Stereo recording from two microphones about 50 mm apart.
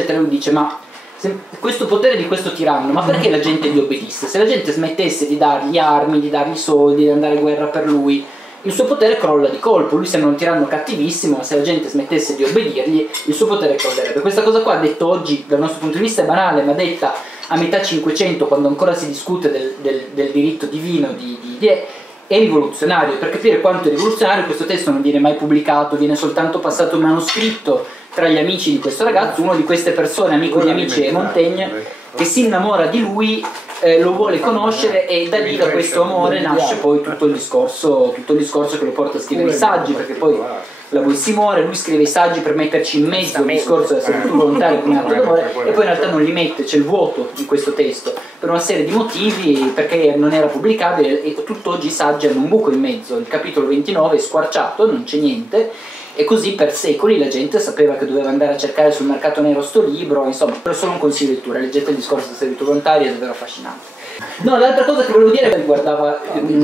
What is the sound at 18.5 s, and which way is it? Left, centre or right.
Speech, centre.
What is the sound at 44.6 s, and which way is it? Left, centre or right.
A man's voice, centre.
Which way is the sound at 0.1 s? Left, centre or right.
Centre.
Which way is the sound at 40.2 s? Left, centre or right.
Centre.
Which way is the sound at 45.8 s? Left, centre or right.
Centre.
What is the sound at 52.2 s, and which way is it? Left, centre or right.
Speech, centre.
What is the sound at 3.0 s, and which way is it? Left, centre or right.
Speech, centre.